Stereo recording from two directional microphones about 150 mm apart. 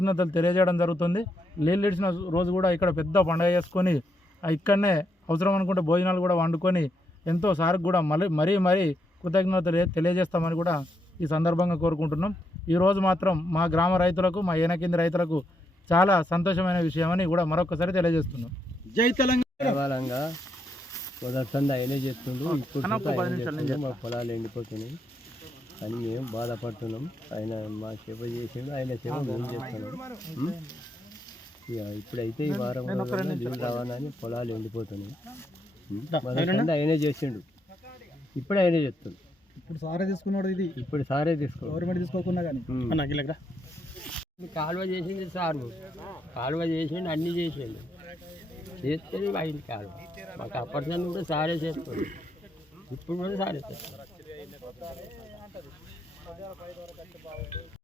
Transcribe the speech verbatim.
కృతజ్ఞతలు తెలియజేయడం జరుగుతుంది. నీళ్ళు ఇడిచిన రోజు కూడా ఇక్కడ పెద్ద పండుగ చేసుకొని ఇక్కడనే అవసరం అనుకుంటే భోజనాలు కూడా వండుకొని ఎంతో సార్కి కూడా మళ్ళీ మరీ మరీ కృతజ్ఞతలు తెలియజేస్తామని కూడా ఈ సందర్భంగా కోరుకుంటున్నాం. ఈరోజు మాత్రం మా గ్రామ రైతులకు మా ఏనకింది రైతులకు చాలా సంతోషమైన విషయమని కూడా మరొకసారి తెలియజేస్తున్నాం. జై తెలంగాణ. మొదటిసంది అయినా చేస్తుండ్రు, ఇప్పుడు మా పొలాలు ఎండిపోతున్నాయి అని మేము బాధపడుతున్నాం. ఆయన మా సేవ చేసిండు, ఆయన సేవ మేము చేస్తున్నాం. ఇక ఇప్పుడైతే ఈ వారం నీళ్ళు రావాలని పొలాలు ఎండిపోతున్నాయి. మొదటిసంది అయినా చేసిండు, ఇప్పుడు అయినా చేస్తుండు. ఇప్పుడు సారే తీసుకున్నాడు, ఇది ఇప్పుడు సారే తీసుకున్నాడు, గవర్నమెంట్ తీసుకోకుండా కానీ కాలువ చేసింది సారు. కాలువ చేసిండు, అన్నీ చేసిండు, చేస్తే అయింది కాలువ. మాకు అప్పటిదాన్ని కూడా సారే చేస్తాడు, ఇప్పుడు కూడా సారే చేస్తాడు.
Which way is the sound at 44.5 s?
30° left (ahead or behind).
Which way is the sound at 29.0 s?
10° left (ahead or behind).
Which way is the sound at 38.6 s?
25° left (ahead or behind).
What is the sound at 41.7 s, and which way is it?
Speech, 70° left (ahead or behind).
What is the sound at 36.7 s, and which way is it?
Speech, 25° left (ahead or behind).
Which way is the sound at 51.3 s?
10° left (ahead or behind).